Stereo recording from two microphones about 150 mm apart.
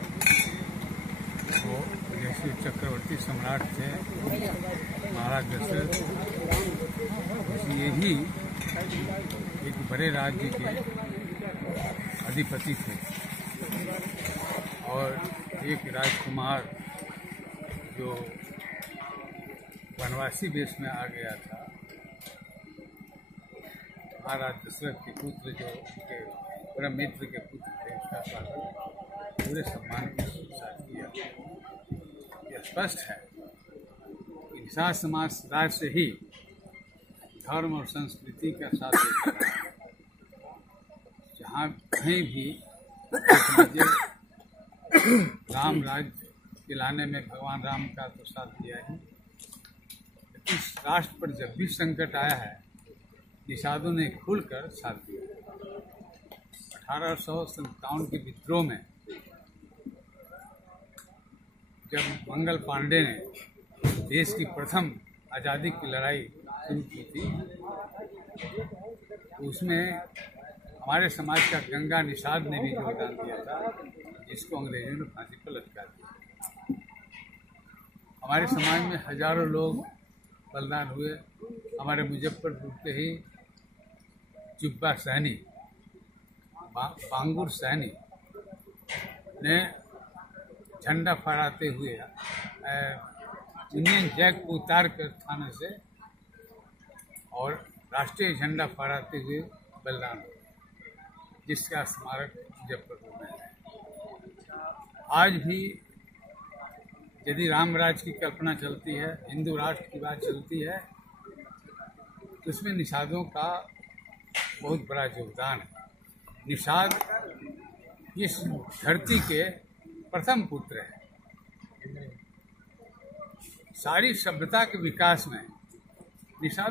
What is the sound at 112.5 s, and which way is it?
A man's voice, 20° right (ahead or behind).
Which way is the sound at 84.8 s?
25° right (ahead or behind).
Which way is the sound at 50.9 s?
20° right (ahead or behind).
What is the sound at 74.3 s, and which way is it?
Speech, 20° right (ahead or behind).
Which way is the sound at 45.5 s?
15° right (ahead or behind).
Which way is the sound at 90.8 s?
20° right (ahead or behind).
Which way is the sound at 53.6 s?
20° right (ahead or behind).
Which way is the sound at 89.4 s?
20° right (ahead or behind).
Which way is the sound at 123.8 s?
20° right (ahead or behind).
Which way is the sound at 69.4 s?
20° right (ahead or behind).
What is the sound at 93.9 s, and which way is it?
Speech, 30° right (ahead or behind).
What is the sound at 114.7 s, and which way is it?
A man's voice, 20° right (ahead or behind).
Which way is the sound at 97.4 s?
15° right (ahead or behind).